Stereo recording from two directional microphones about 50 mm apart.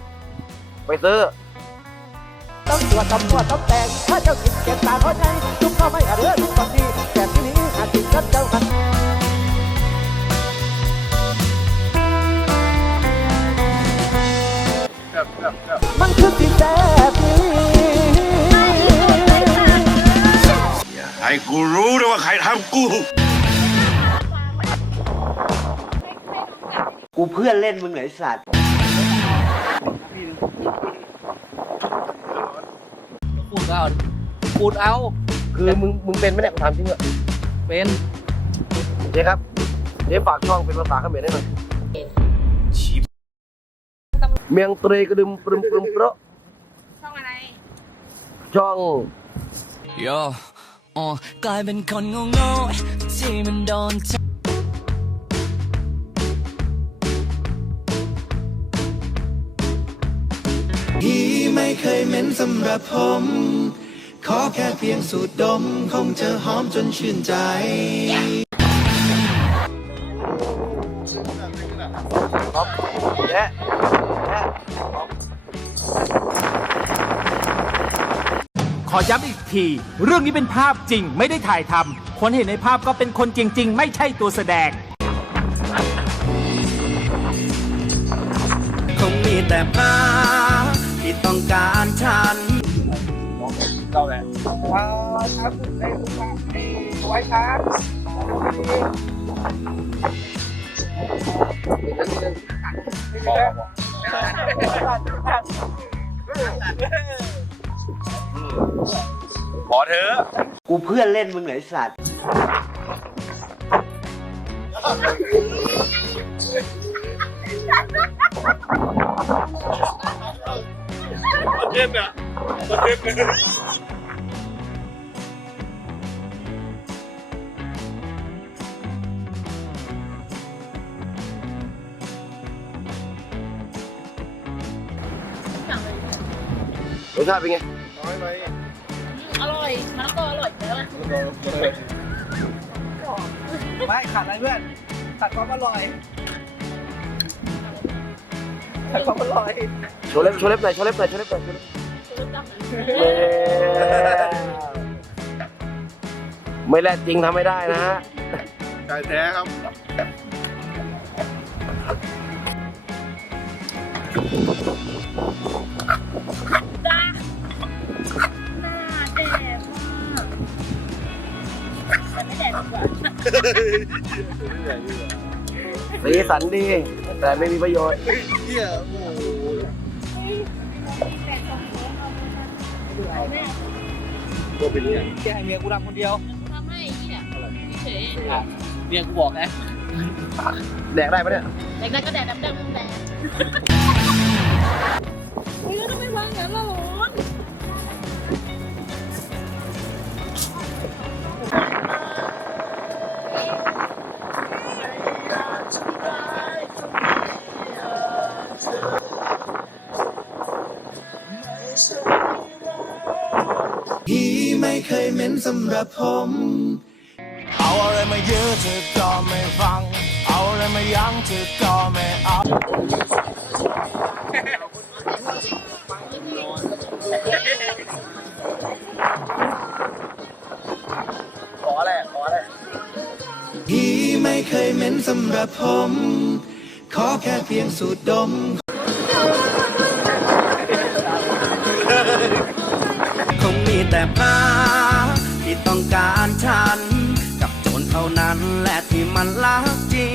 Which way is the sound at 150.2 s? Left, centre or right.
Centre.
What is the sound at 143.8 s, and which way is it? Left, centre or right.
Speech, left.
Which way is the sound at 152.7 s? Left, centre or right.
Left.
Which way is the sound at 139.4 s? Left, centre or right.
Left.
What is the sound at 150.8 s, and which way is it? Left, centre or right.
Speech, centre.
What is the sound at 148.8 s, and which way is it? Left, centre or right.
Speech, left.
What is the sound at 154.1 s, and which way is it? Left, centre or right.
Speech, centre.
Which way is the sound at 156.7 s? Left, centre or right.
Right.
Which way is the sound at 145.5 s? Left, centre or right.
Left.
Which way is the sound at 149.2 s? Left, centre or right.
Left.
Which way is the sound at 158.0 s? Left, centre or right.
Centre.